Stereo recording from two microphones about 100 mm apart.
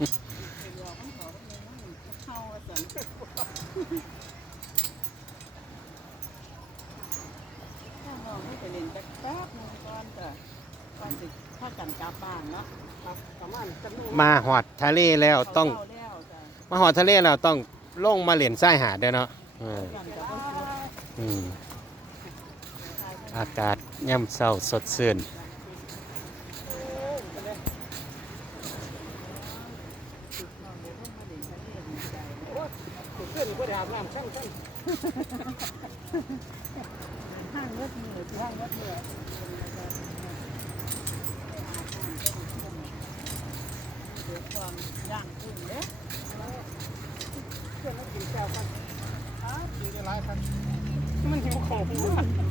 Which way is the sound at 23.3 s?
20° left (ahead or behind).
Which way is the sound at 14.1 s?
30° left (ahead or behind).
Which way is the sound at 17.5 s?
35° left (ahead or behind).